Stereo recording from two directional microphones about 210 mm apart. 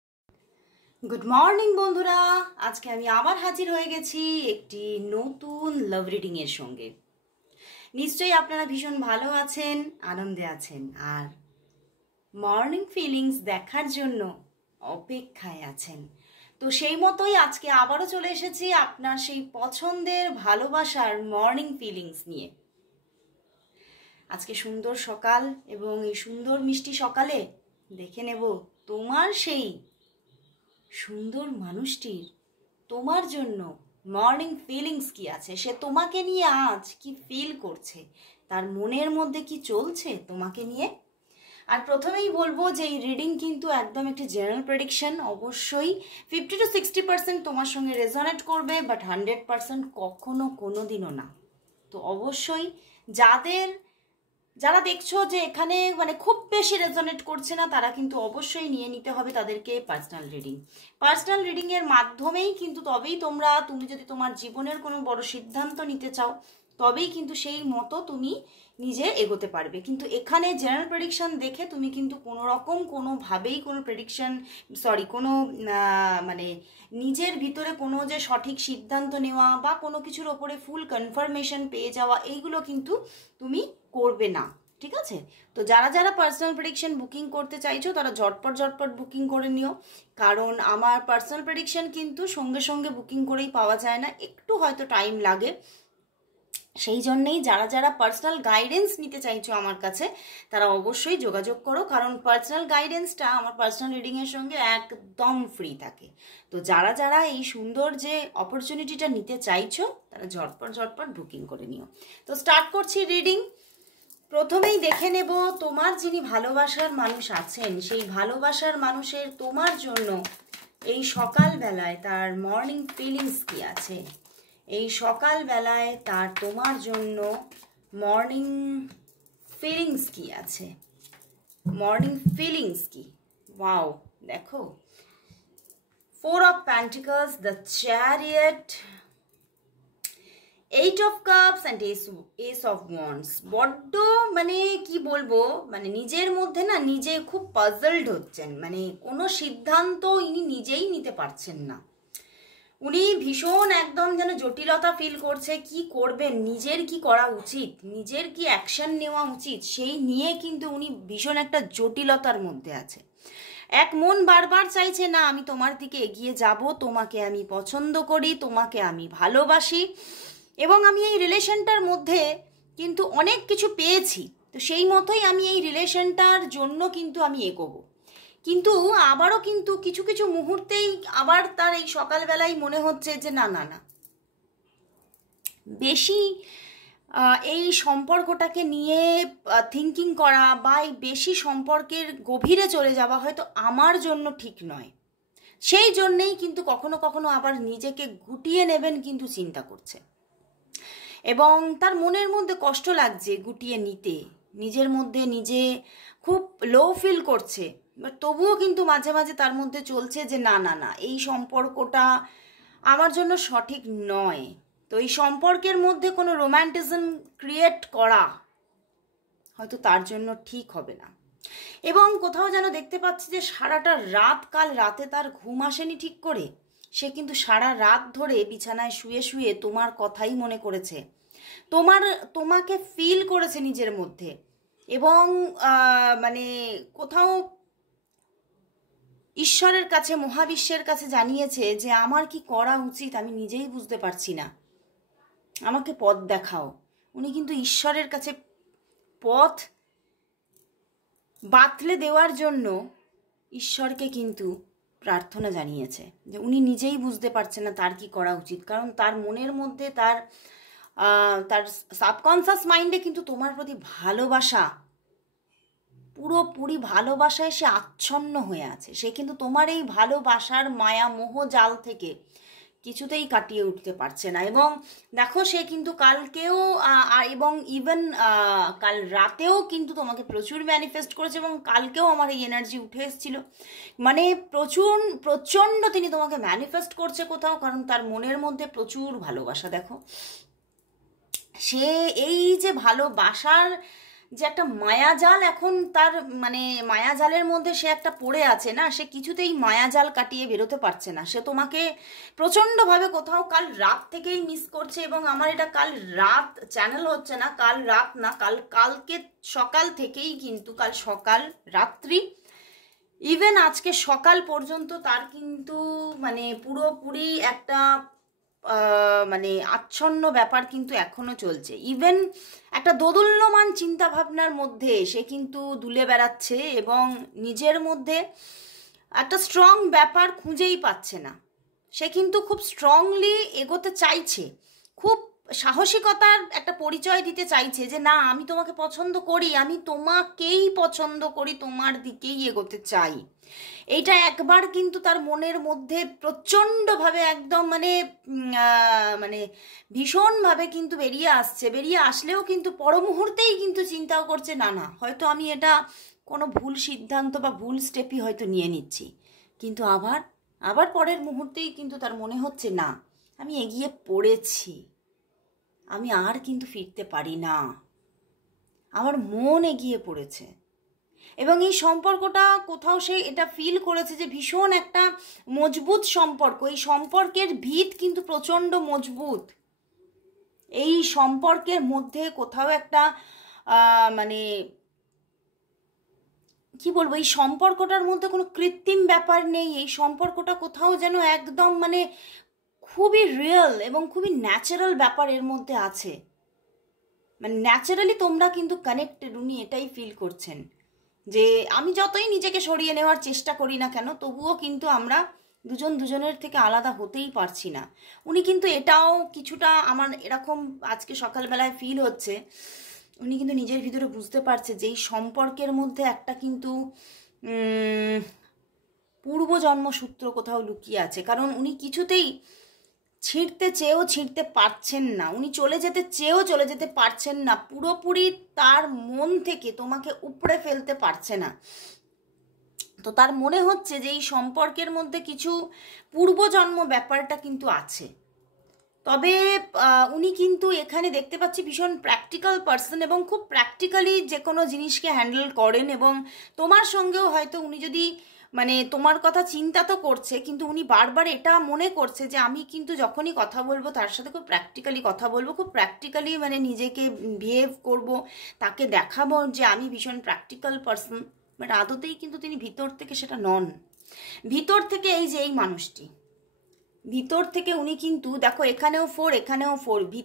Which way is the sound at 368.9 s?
35° right (ahead or behind).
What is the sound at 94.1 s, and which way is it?
A woman's voice, 35° right (ahead or behind).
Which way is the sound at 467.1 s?
30° right (ahead or behind).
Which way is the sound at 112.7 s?
50° right (ahead or behind).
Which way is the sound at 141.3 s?
50° right (ahead or behind).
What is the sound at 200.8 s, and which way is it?
Speech, 45° right (ahead or behind).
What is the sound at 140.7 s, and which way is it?
Speech, 55° right (ahead or behind).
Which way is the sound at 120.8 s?
55° right (ahead or behind).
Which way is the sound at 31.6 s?
35° right (ahead or behind).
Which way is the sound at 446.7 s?
40° right (ahead or behind).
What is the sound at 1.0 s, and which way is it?
A woman's voice, 15° right (ahead or behind).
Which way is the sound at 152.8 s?
55° right (ahead or behind).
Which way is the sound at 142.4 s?
50° right (ahead or behind).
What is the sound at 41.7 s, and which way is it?
A woman's voice, 55° right (ahead or behind).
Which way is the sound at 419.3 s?
40° right (ahead or behind).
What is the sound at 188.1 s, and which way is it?
Speech, 40° right (ahead or behind).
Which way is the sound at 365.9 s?
40° right (ahead or behind).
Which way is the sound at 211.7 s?
35° right (ahead or behind).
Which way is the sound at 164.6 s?
45° right (ahead or behind).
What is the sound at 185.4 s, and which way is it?
Speech, 35° right (ahead or behind).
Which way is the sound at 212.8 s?
50° right (ahead or behind).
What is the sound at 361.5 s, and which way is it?
A woman's voice, 20° right (ahead or behind).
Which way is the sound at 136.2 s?
55° right (ahead or behind).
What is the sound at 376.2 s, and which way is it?
A woman's voice, 35° right (ahead or behind).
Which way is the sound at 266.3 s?
35° right (ahead or behind).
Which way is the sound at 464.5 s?
50° right (ahead or behind).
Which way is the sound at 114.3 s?
40° right (ahead or behind).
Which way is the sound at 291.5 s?
35° right (ahead or behind).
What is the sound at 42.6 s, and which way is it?
A woman's voice, 35° right (ahead or behind).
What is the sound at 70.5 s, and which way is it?
Speech, 30° right (ahead or behind).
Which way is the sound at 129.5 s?
50° right (ahead or behind).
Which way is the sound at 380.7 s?
30° right (ahead or behind).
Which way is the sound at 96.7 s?
35° right (ahead or behind).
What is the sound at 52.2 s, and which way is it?
A woman's voice, 30° right (ahead or behind).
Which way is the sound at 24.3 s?
30° right (ahead or behind).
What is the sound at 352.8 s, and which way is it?
A woman's voice, 40° right (ahead or behind).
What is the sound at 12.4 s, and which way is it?
A woman's voice, 35° right (ahead or behind).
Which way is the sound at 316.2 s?
55° right (ahead or behind).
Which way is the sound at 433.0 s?
45° right (ahead or behind).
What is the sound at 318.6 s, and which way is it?
A woman's voice, 45° right (ahead or behind).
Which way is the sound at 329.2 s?
50° right (ahead or behind).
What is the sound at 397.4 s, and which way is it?
A woman's voice, 35° right (ahead or behind).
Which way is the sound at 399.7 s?
35° right (ahead or behind).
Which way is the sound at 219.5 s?
35° right (ahead or behind).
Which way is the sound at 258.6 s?
50° right (ahead or behind).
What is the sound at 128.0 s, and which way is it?
Speech, 55° right (ahead or behind).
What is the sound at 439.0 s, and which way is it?
Speech, 45° right (ahead or behind).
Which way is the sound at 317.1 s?
55° right (ahead or behind).